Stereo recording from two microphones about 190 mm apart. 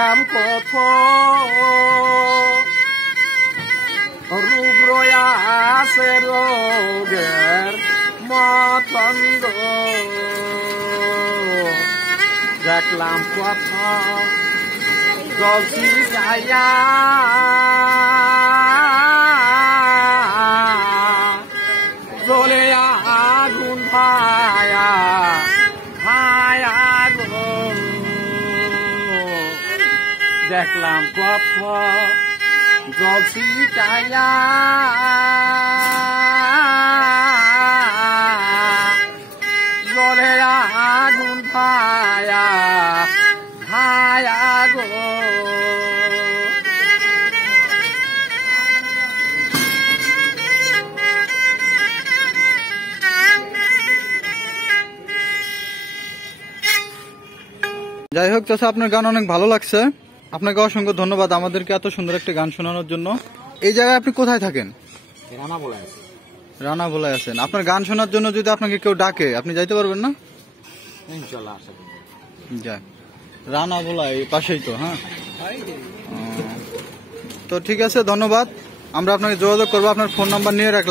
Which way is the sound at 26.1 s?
5° right (ahead or behind).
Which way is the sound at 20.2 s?
10° left (ahead or behind).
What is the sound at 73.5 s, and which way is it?
Speech, 35° left (ahead or behind).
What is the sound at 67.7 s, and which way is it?
Speech, 15° left (ahead or behind).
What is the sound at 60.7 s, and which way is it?
Speech, 20° left (ahead or behind).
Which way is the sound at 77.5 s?
15° left (ahead or behind).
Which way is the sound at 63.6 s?
20° left (ahead or behind).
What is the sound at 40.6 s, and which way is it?
Music, centre (ahead or behind).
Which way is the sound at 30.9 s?
5° right (ahead or behind).